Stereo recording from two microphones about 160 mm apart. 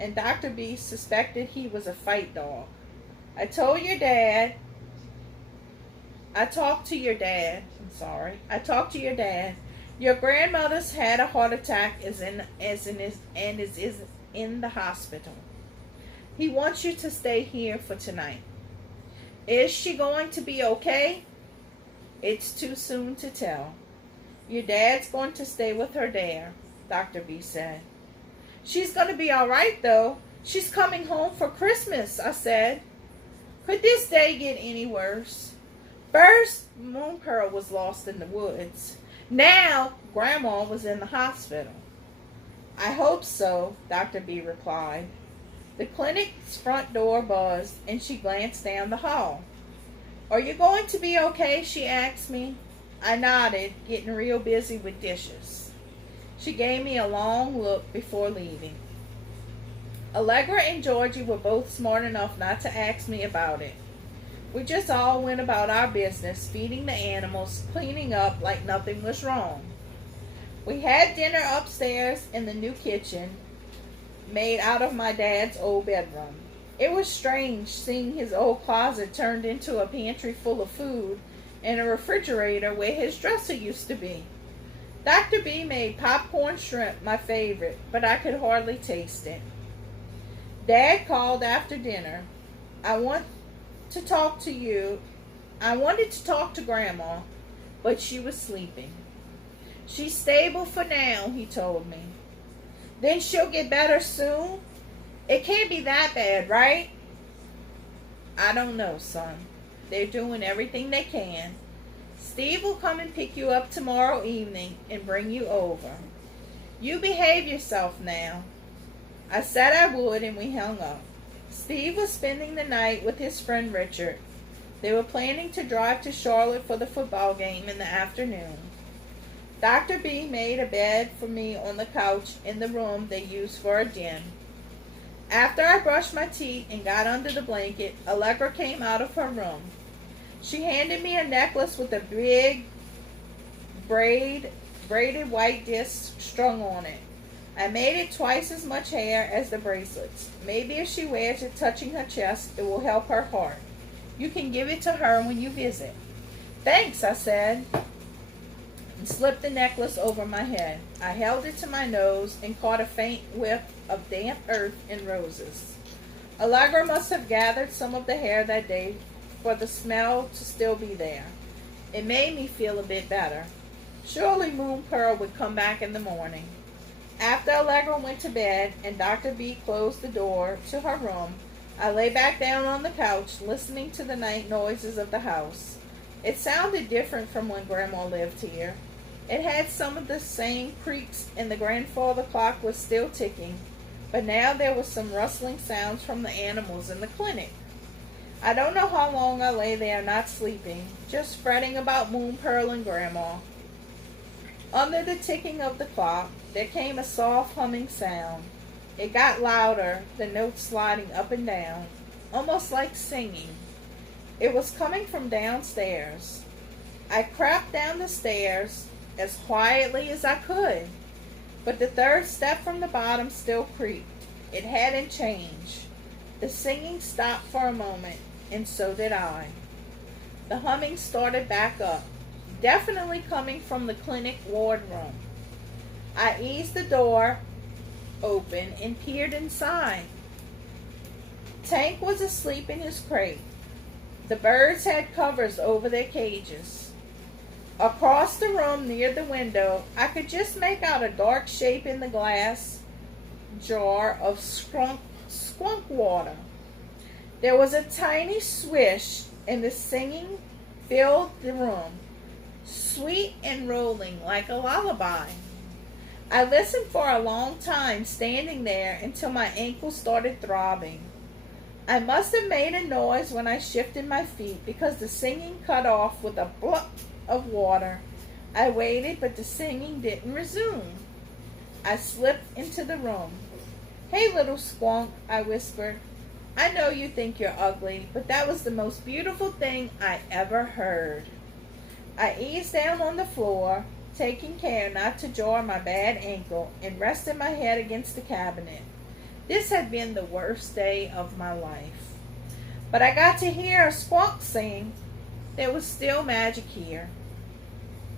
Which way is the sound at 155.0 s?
20° left (ahead or behind).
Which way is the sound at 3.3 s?
25° left (ahead or behind).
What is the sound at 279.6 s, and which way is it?
A woman's voice, 25° left (ahead or behind).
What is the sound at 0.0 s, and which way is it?
A woman's voice, 25° left (ahead or behind).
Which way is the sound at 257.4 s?
25° left (ahead or behind).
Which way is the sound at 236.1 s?
25° left (ahead or behind).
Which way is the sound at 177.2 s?
25° left (ahead or behind).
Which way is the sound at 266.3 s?
25° left (ahead or behind).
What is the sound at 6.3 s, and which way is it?
A woman's voice, 25° left (ahead or behind).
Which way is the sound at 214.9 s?
25° left (ahead or behind).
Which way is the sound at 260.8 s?
20° left (ahead or behind).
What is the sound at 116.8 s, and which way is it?
A woman's voice, 25° left (ahead or behind).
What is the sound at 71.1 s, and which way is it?
A woman's voice, 25° left (ahead or behind).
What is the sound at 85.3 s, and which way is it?
A woman's voice, 25° left (ahead or behind).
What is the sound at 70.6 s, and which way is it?
A woman's voice, 25° left (ahead or behind).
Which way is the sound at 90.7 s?
25° left (ahead or behind).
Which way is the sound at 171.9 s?
25° left (ahead or behind).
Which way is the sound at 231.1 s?
25° left (ahead or behind).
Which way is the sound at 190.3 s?
25° left (ahead or behind).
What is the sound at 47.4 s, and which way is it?
A woman's voice, 25° left (ahead or behind).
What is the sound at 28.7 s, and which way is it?
A woman's voice, 25° left (ahead or behind).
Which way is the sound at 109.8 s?
25° left (ahead or behind).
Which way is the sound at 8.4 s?
20° left (ahead or behind).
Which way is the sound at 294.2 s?
25° left (ahead or behind).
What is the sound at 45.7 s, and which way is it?
A woman's voice, 25° left (ahead or behind).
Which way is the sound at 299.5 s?
25° left (ahead or behind).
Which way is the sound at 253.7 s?
25° left (ahead or behind).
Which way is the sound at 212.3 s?
25° left (ahead or behind).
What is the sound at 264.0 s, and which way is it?
A woman's voice, 25° left (ahead or behind).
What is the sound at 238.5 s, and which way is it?
A woman's voice, 25° left (ahead or behind).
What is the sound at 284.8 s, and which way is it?
A woman's voice, 25° left (ahead or behind).